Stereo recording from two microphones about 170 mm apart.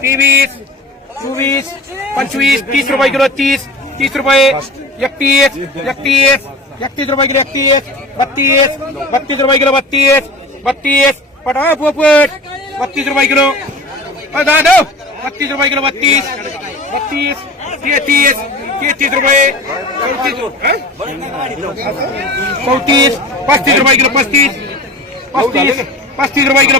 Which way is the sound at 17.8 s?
55° right (ahead or behind).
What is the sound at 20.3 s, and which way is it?
A man's voice, 70° right (ahead or behind).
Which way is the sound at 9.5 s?
25° left (ahead or behind).